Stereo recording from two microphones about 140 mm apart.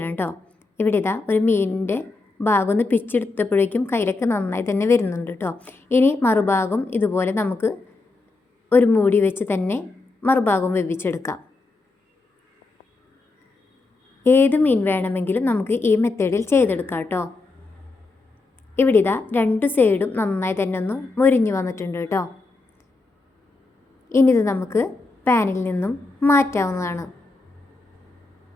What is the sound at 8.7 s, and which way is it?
A woman's voice, 15° left (ahead or behind).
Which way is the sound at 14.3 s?
15° left (ahead or behind).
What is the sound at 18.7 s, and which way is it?
A woman's voice, 15° left (ahead or behind).